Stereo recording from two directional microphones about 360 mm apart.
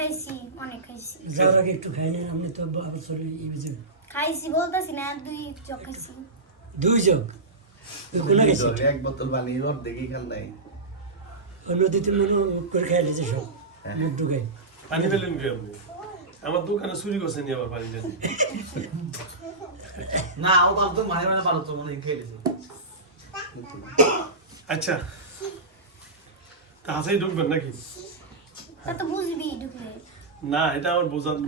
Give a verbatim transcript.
খাইছি অনেক খাইছি যার আগে একটু খাই না আপনি তো আবার চলে এই বুঝে খাইছি বলতাছি না দুই জগ খাইছি দুই জগ কোনা গেছে এক বোতল পানি ওর দেখি খান নাই নদীতে মনে করে খাইলে যে সব মুখ ঢুকাই পানি পেলেন কি আপনি আমার দোকানে চুরি করছেন আবার পানি দেন না ও বাপ তো মাঝে মাঝে পারো তো মনে খেয়েছে আচ্ছা তাহলেই ঢুকবেন নাকি তা তো বুঝবি ঢুকলে না এটা আমার বোঝা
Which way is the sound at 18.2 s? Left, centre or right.
Right.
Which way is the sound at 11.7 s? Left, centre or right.
Centre.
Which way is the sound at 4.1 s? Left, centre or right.
Centre.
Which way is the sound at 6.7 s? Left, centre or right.
Centre.